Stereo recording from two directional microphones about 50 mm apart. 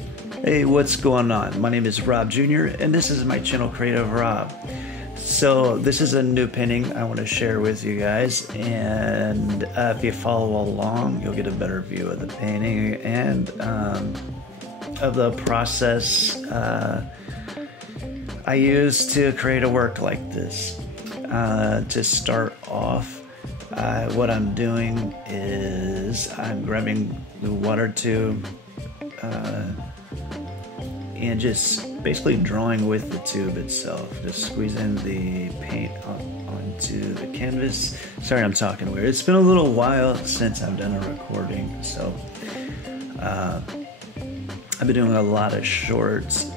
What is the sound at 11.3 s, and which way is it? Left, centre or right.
Speech, centre.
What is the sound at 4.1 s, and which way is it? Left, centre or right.
Speech, centre.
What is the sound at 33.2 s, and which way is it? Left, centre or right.
Speech, right.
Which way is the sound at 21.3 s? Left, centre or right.
Right.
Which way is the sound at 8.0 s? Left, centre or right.
Right.